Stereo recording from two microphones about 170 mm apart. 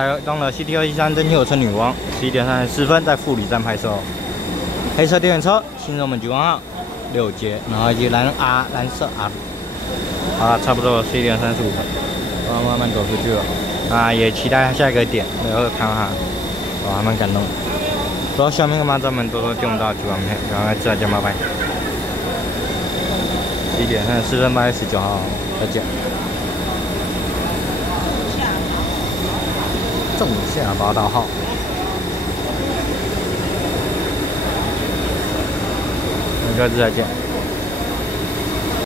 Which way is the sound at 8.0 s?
30° left (ahead or behind).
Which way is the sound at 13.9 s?
5° right (ahead or behind).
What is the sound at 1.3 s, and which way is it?
Speech, 30° left (ahead or behind).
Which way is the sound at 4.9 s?
20° left (ahead or behind).